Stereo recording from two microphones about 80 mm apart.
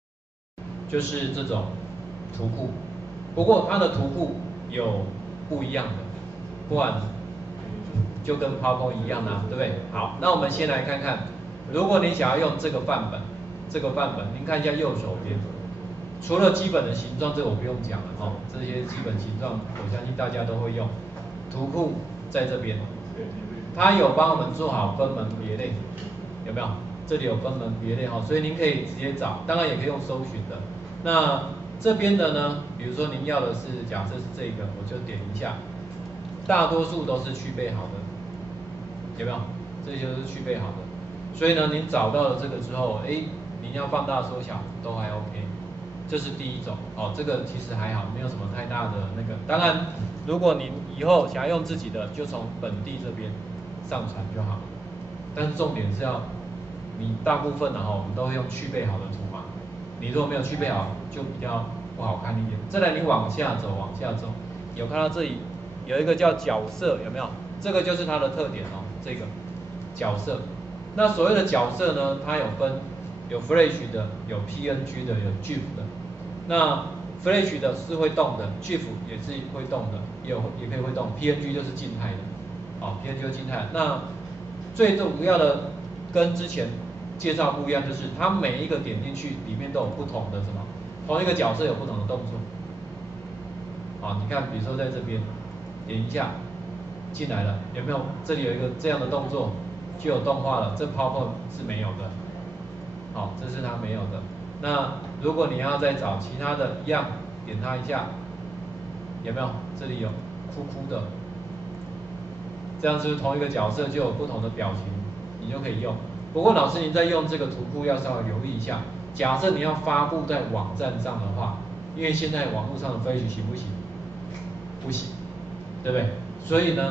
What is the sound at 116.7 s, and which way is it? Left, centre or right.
Speech, left.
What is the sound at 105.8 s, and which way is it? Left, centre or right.
Speech, left.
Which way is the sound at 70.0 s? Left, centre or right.
Left.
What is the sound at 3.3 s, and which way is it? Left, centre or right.
A man's voice, left.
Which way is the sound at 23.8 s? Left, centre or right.
Left.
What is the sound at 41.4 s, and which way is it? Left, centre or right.
A man's voice, left.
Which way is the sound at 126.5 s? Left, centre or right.
Left.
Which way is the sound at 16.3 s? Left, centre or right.
Left.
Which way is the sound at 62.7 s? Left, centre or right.
Left.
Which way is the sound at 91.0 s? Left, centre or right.
Left.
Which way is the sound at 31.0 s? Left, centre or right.
Left.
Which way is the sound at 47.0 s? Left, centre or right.
Left.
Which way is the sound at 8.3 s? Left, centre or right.
Left.